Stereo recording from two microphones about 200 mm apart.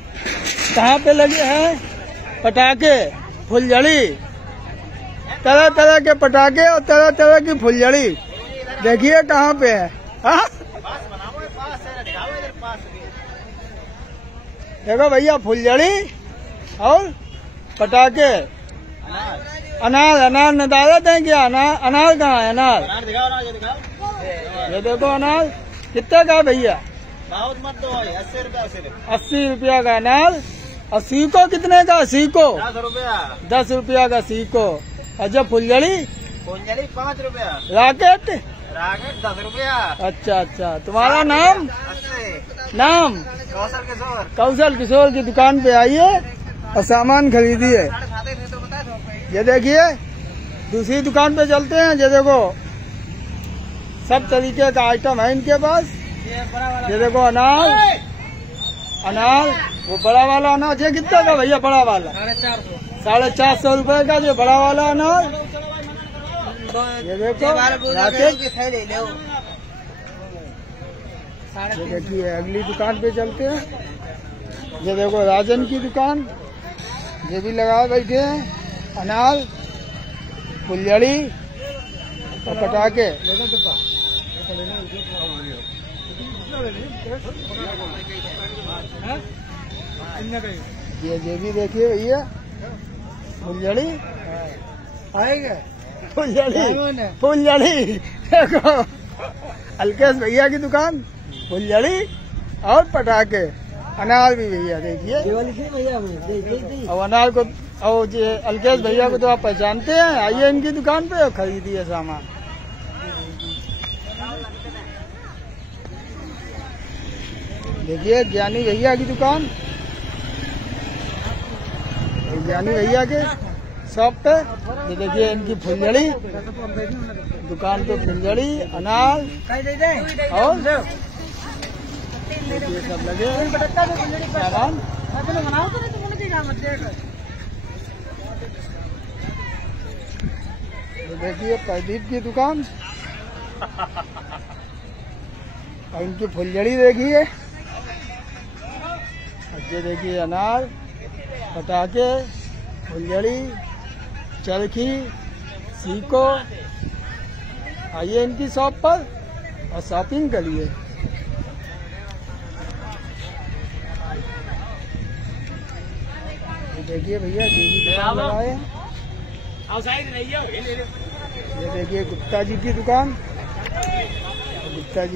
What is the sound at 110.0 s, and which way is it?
Speech, centre (ahead or behind).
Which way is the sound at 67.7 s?
30° right (ahead or behind).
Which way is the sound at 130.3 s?
5° left (ahead or behind).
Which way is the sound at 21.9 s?
5° right (ahead or behind).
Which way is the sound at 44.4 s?
5° right (ahead or behind).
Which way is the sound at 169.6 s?
30° left (ahead or behind).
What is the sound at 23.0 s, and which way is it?
A man's voice, 30° right (ahead or behind).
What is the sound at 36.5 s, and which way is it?
Speech, 15° right (ahead or behind).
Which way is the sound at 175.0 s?
10° right (ahead or behind).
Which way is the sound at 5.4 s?
Centre (ahead or behind).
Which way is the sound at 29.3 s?
10° right (ahead or behind).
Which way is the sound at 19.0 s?
55° right (ahead or behind).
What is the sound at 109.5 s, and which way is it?
Speech, 20° left (ahead or behind).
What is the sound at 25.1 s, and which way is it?
Speech, 5° right (ahead or behind).